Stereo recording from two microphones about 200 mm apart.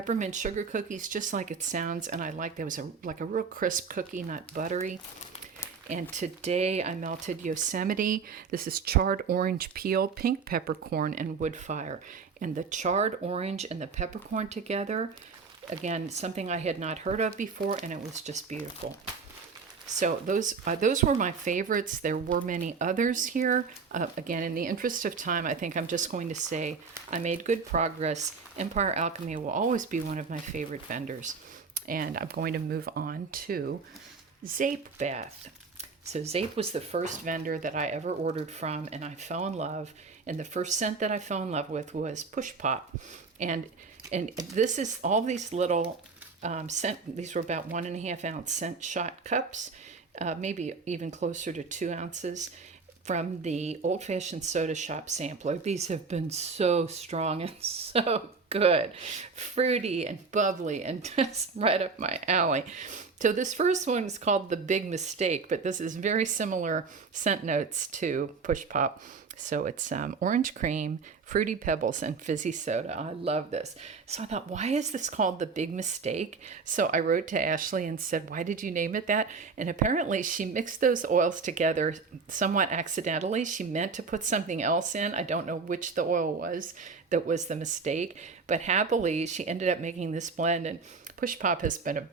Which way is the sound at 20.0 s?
40° right (ahead or behind).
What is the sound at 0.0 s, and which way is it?
Speech, 35° right (ahead or behind).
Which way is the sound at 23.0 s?
40° right (ahead or behind).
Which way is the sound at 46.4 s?
35° right (ahead or behind).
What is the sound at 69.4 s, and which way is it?
Speech, 40° right (ahead or behind).